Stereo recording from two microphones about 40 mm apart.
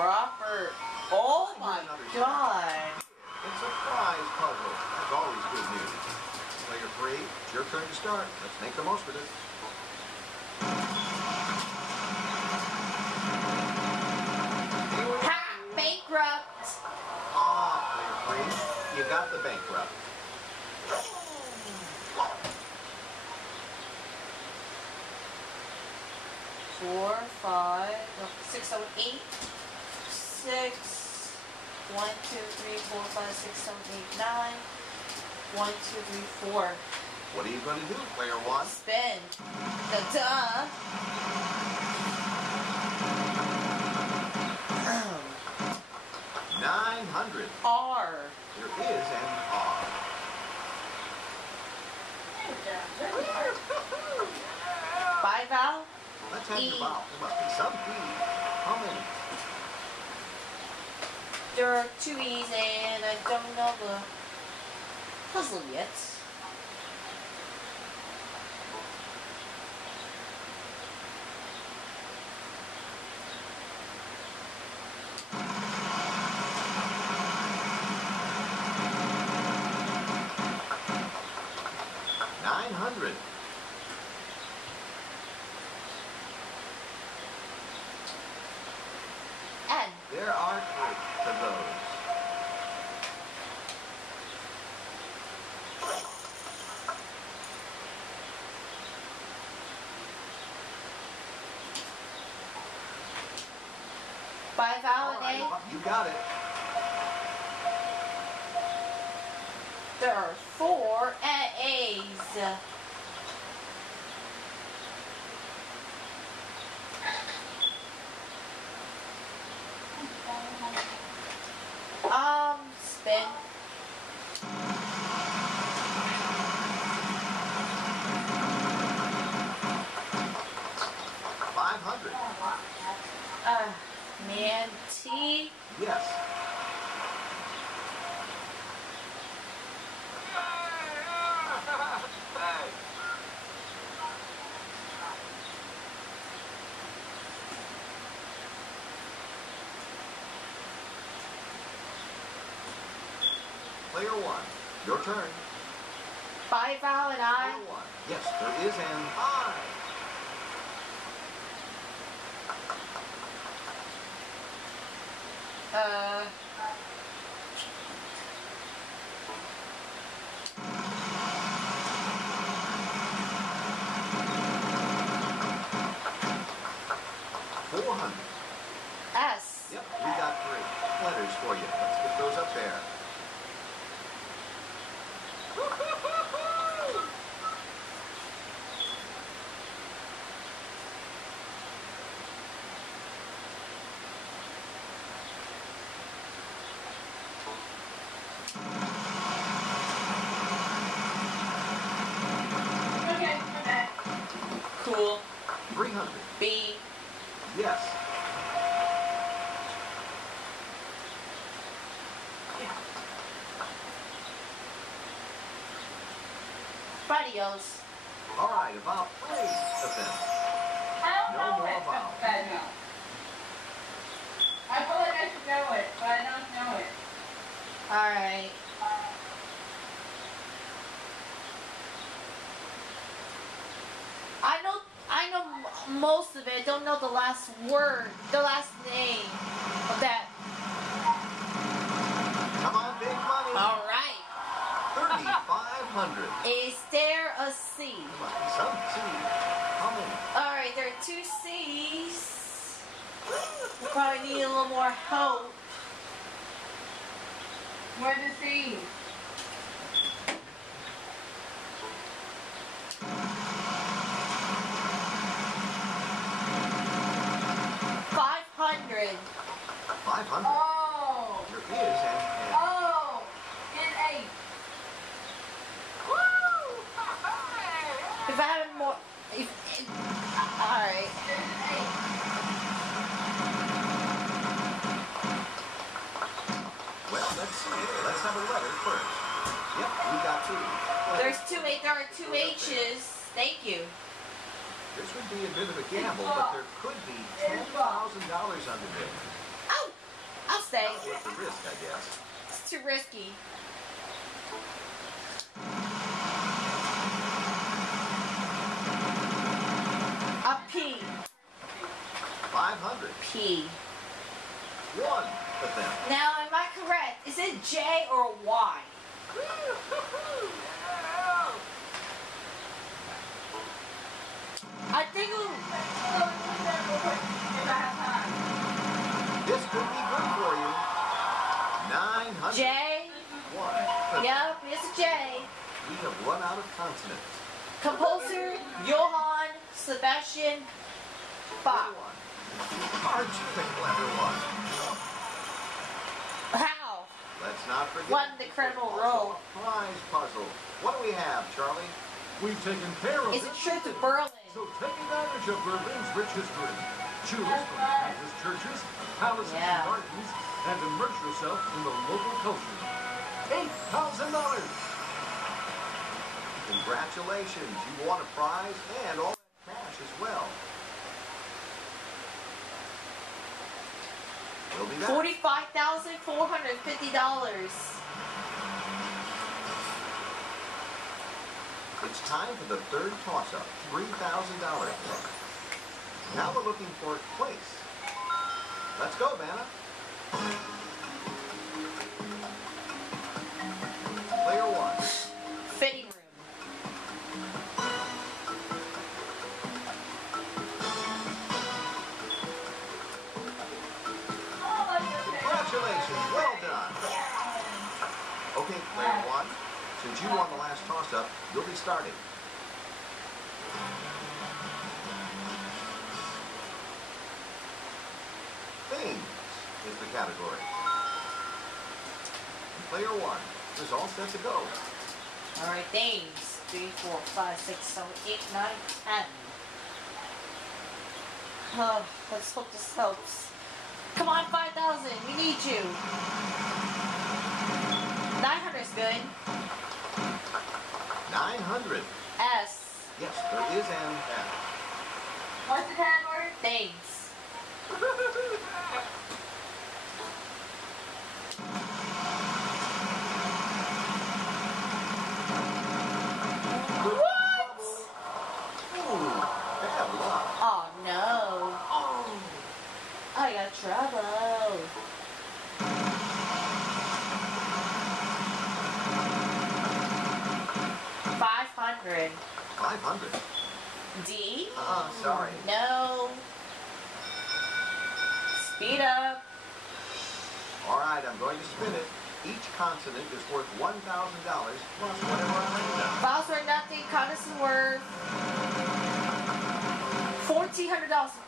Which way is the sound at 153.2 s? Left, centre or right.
Right.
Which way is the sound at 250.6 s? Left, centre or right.
Centre.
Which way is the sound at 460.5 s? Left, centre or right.
Right.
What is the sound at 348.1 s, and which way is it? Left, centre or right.
Speech, right.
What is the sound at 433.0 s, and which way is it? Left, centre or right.
Speech, right.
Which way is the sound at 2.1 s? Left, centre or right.
Centre.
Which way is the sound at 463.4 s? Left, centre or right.
Right.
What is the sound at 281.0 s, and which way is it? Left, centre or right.
Vehicle, centre.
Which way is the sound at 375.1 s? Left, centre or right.
Right.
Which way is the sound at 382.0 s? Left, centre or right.
Centre.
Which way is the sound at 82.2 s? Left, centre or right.
Centre.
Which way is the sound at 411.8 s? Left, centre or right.
Centre.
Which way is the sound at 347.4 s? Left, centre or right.
Centre.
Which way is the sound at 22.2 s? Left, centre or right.
Centre.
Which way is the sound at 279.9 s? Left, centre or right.
Centre.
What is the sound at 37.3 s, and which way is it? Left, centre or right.
Speech, centre.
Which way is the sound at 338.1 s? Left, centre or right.
Centre.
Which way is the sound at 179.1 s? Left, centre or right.
Right.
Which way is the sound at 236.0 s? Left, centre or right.
Right.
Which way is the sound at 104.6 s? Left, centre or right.
Right.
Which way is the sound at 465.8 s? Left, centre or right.
Centre.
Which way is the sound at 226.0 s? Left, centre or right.
Right.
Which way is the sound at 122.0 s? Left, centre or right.
Right.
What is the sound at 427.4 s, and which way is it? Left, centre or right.
Speech, right.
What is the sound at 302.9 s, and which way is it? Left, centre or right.
Speech, right.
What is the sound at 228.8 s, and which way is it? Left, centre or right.
Pink noise, right.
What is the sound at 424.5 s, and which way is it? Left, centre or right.
Speech, centre.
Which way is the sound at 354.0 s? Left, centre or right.
Right.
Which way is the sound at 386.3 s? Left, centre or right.
Centre.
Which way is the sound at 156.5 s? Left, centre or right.
Right.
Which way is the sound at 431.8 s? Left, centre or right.
Right.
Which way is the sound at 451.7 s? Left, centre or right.
Centre.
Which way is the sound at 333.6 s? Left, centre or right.
Centre.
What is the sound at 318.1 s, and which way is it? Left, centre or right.
Speech, right.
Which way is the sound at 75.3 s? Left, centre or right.
Centre.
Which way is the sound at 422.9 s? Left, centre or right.
Centre.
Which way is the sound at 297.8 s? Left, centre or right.
Centre.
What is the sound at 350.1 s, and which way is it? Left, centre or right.
Speech, centre.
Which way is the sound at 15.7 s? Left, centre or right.
Right.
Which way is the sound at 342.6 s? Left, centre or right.
Centre.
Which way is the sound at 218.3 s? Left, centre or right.
Centre.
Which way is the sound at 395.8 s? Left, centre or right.
Right.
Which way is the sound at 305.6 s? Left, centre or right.
Centre.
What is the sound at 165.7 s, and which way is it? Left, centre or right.
Speech, right.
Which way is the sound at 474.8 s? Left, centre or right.
Centre.